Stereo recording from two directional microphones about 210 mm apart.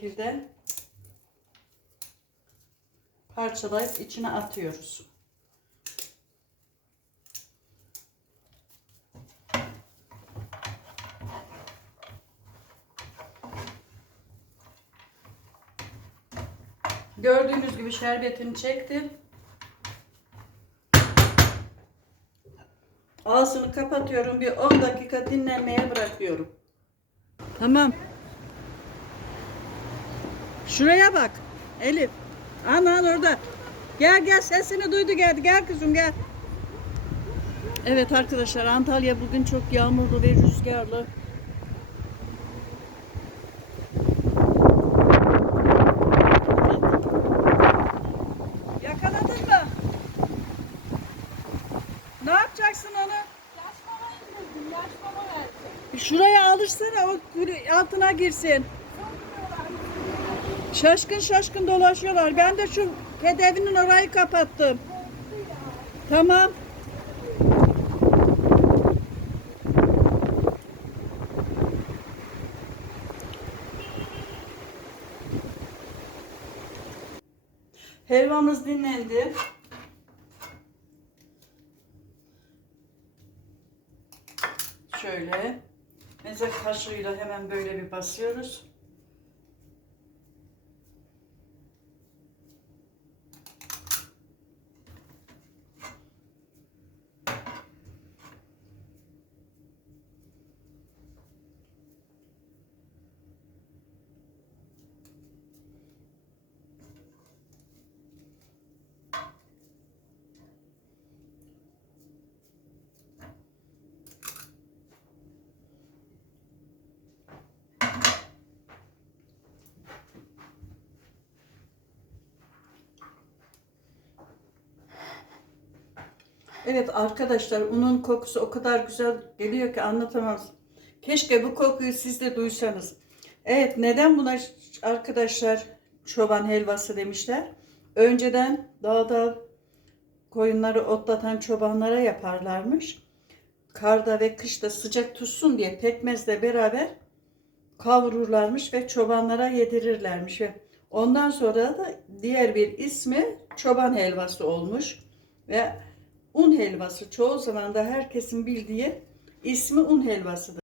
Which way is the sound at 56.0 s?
35° left (ahead or behind).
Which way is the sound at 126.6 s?
15° left (ahead or behind).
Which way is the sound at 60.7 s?
40° left (ahead or behind).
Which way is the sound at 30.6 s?
40° left (ahead or behind).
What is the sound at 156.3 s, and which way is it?
Speech, 20° left (ahead or behind).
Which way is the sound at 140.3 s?
15° left (ahead or behind).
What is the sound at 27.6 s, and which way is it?
A woman's voice, 45° left (ahead or behind).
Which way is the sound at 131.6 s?
20° left (ahead or behind).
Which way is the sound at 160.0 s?
20° left (ahead or behind).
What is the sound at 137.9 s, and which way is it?
Speech, 20° left (ahead or behind).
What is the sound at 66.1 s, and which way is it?
Speech, 35° left (ahead or behind).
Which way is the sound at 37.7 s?
40° left (ahead or behind).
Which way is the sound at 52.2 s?
45° left (ahead or behind).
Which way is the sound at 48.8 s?
40° left (ahead or behind).